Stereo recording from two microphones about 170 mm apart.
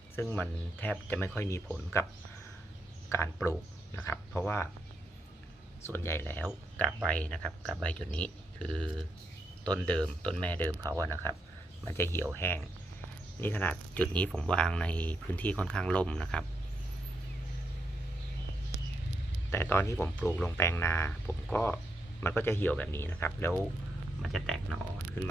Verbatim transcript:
ซึ่งมันแทบจะไม่ค่อยมีผลกับการปลูกนะครับเพราะว่าส่วนใหญ่แล้วกาบใบนะครับกาบใบจุดนี้คือต้นเดิมต้นแม่เดิมเขาอะนะครับมันจะเหี่ยวแห้งนี่ขนาดจุดนี้ผมวางในพื้นที่ค่อนข้างร่มนะครับแต่ตอนที่ผมปลูกลงแปลงนาผมก็มันก็จะเหี่ยวแบบนี้นะครับแล้วมันจะแตกหน่อขึ้นมา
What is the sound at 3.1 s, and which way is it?
Speech, 15° left (ahead or behind).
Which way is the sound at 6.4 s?
Centre (ahead or behind).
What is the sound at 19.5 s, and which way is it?
Speech, 15° left (ahead or behind).